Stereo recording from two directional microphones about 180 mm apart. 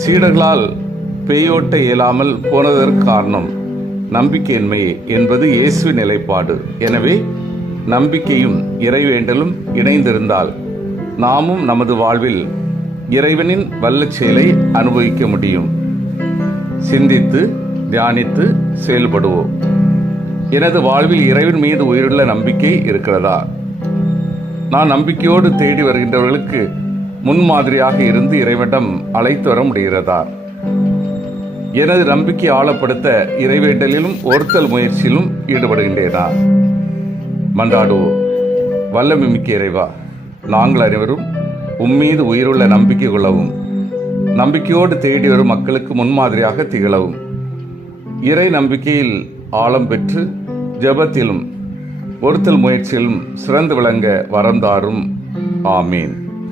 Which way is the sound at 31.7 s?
15° right (ahead or behind).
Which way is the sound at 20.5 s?
15° right (ahead or behind).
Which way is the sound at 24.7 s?
15° right (ahead or behind).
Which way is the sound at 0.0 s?
20° right (ahead or behind).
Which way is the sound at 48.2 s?
15° right (ahead or behind).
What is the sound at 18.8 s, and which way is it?
Speech, 10° right (ahead or behind).